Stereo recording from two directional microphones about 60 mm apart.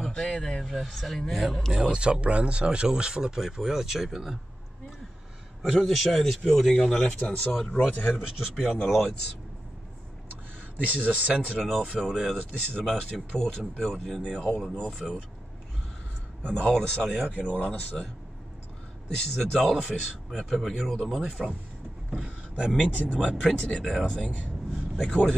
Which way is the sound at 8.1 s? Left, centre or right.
Centre.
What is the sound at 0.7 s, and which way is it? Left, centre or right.
Speech, centre.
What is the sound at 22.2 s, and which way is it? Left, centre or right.
Speech, centre.